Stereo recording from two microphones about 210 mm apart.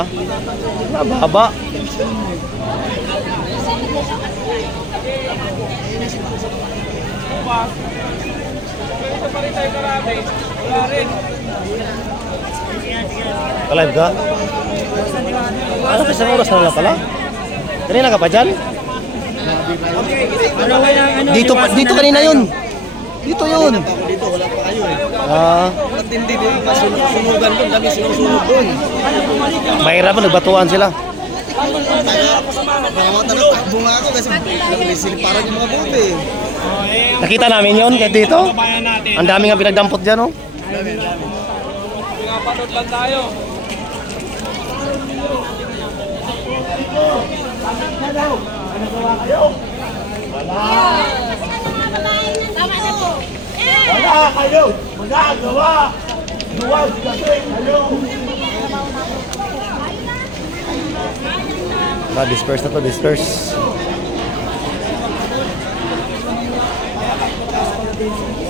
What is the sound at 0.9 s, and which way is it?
A man's voice, centre (ahead or behind).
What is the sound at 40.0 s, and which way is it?
A man's voice, 15° left (ahead or behind).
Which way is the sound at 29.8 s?
5° right (ahead or behind).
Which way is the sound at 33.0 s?
50° right (ahead or behind).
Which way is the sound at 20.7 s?
55° left (ahead or behind).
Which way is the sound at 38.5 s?
40° left (ahead or behind).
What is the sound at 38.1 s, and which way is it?
Speech, 5° left (ahead or behind).